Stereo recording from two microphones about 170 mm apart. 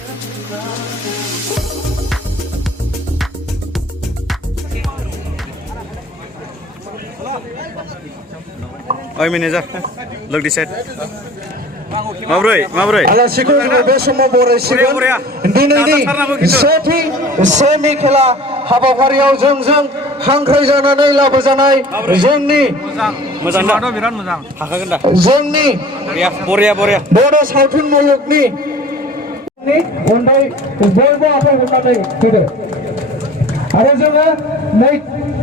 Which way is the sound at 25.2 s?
30° right (ahead or behind).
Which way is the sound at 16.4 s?
65° right (ahead or behind).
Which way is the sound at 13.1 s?
65° right (ahead or behind).